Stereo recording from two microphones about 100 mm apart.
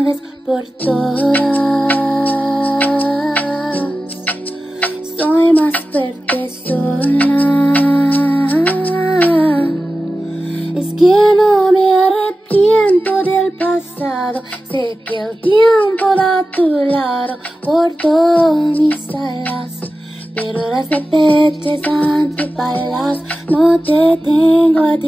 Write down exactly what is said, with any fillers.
Por todas, soy más verte sola. Es que no me arrepiento del pasado, sé que el tiempo a tu lado cortó mis alas, pero las repetes ante balas, no te tengo a ti.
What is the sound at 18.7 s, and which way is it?
Child singing, 15° left (ahead or behind).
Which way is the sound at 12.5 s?
15° left (ahead or behind).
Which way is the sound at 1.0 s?
15° left (ahead or behind).